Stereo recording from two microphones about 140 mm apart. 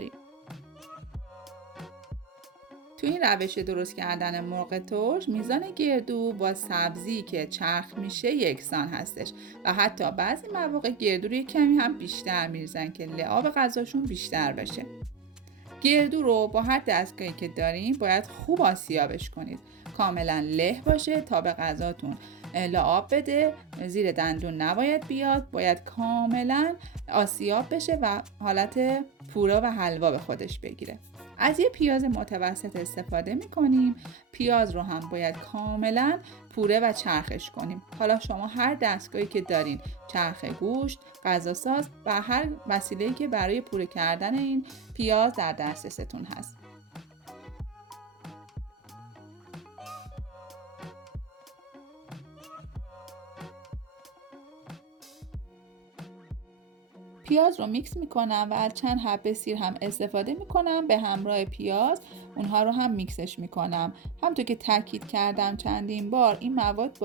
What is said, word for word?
تو این روش درست کردن مرغ ترش میزان گردو با سبزی که چرخ میشه یکسان هستش و حتی بعضی مواقع گردو رو کمی هم بیشتر میریزن که لعاب غذاشون بیشتر بشه. گردو رو با هر دستگاهی که دارین باید خوب آسیابش کنید، کاملا له باشه تا به غذاتون لعاب بده، زیر دندون نباید بیاد، باید کاملا آسیاب بشه و حالت پورا و حلوا به خودش بگیره. از یه پیاز متوسط استفاده میکنیم. پیاز رو هم باید کاملا پوره و چرخش کنیم. حالا شما هر دستگاهی که دارین، چرخ گوشت، غذاساز و هر وسیله‌ای که برای پوره کردن این پیاز در دسترستون هست. پیاز رو میکس میکنم و از چند حبه سیر هم استفاده میکنم به همراه پیاز، اونها رو هم میکسش میکنم. همونطور که تاکید کردم چندین بار، این مواد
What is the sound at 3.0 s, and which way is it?
Speech, 90° right.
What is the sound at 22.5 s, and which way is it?
Speech, 60° right (ahead or behind).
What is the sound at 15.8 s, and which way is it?
Speech, 65° right (ahead or behind).